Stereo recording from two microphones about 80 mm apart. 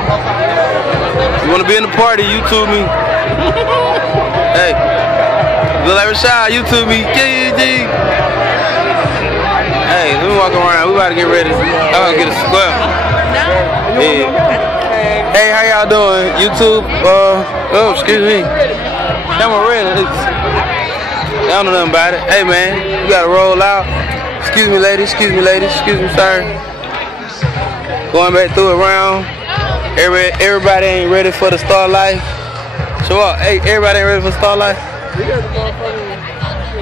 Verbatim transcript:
You wanna be in the party, YouTube me. Hey. Look like Rashad, YouTube me. Hey, let me walk around. We about to get ready. I'm gonna get a square. Yeah. Hey, how y'all doing? YouTube, uh, oh, excuse me. Camera ready. Y'all know nothing about it. Hey, man, you gotta roll out. Excuse me, ladies. Excuse me, ladies. Excuse me, sir. Going back through it around. Everybody, everybody ain't ready for the Star Life. So what? Hey, everybody ain't ready for Star Life?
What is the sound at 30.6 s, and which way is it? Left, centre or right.
Speech, centre.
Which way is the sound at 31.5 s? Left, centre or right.
Right.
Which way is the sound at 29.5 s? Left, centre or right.
Centre.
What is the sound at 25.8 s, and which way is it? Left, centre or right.
Speech, centre.